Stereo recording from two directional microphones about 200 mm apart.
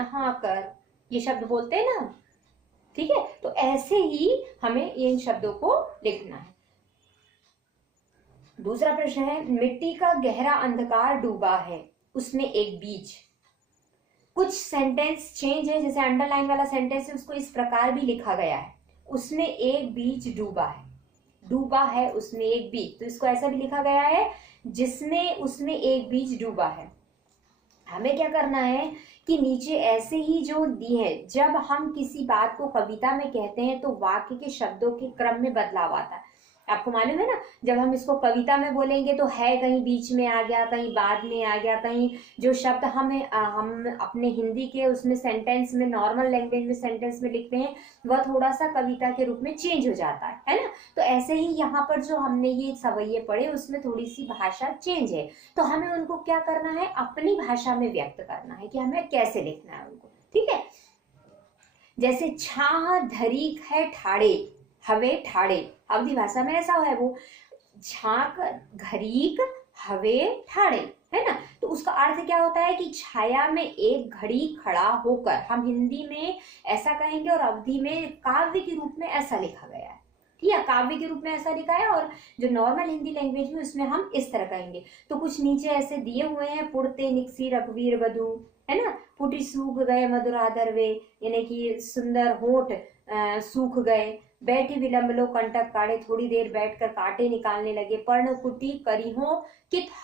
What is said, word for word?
यहाँ कर, ये शब्द बोलते हैं ना, ठीक है। तो ऐसे ही हमें इन शब्दों को लिखना है। दूसरा प्रश्न है, मिट्टी का गहरा अंधकार डूबा है, उसमें एक बीज। कुछ सेंटेंस चेंज है, जैसे अंडरलाइन वाला सेंटेंस है उसको इस प्रकार भी लिखा गया है, उसमें एक बीज डूबा है, डूबा है उसमें एक बीज, तो इसको ऐसा भी लिखा गया है जिसमें उसमें एक बीज डूबा है। हमें क्या करना है कि नीचे ऐसे ही जो दी है, जब हम किसी बात को कविता में कहते हैं तो वाक्य के शब्दों के क्रम में बदलाव आता है। आपको मालूम है ना, जब हम इसको कविता में बोलेंगे तो है कहीं बीच में आ गया, कहीं बाद में आ गया, कहीं जो शब्द हमें हम अपने हिंदी के उसमें सेंटेंस में, नॉर्मल लैंग्वेज में सेंटेंस में लिखते हैं वह थोड़ा सा कविता के रूप में चेंज हो जाता है, है ना। तो ऐसे ही यहाँ पर जो हमने ये सवैये पढ़े उसमें थोड़ी सी भाषा चेंज है, तो हमें उनको क्या करना है, अपनी भाषा में व्यक्त करना है कि हमें कैसे लिखना है उनको, ठीक है। जैसे छाह धरीक है ठाड़े, हवे ठाड़े, अवधी भाषा में ऐसा है वो, झांक घड़ीक हवे ठाड़े, है ना। तो उसका अर्थ क्या होता है कि छाया में एक घड़ी खड़ा होकर, हम हिंदी में ऐसा कहेंगे और अवधी में काव्य के रूप में ऐसा लिखा गया है, ठीक है, काव्य के रूप में ऐसा लिखा है, और जो नॉर्मल हिंदी लैंग्वेज में उसमें हम इस तरह कहेंगे। तो कुछ नीचे ऐसे दिए हुए हैं, पुरते निकसी रघुवीर बधू, है ना, पुटी सूख गए मधुराधर वे, यानी कि सुंदर होठ सूख गए, बैठी विलंब लो कंटक काटे, थोड़ी देर बैठकर कांटे निकालने लगे, पर्णकुटी करी हो कित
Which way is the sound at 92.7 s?
15° right (ahead or behind).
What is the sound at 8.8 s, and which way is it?
A woman's voice, 20° right (ahead or behind).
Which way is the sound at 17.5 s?
20° right (ahead or behind).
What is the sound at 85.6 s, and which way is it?
A woman's voice, 20° right (ahead or behind).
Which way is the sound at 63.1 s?
20° right (ahead or behind).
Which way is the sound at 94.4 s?
15° right (ahead or behind).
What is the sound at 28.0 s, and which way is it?
A woman's voice, 20° right (ahead or behind).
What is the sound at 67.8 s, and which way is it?
A woman's voice, 20° right (ahead or behind).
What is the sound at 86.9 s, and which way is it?
A woman's voice, 20° right (ahead or behind).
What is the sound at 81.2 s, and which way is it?
A woman's voice, 25° right (ahead or behind).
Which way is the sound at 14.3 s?
20° right (ahead or behind).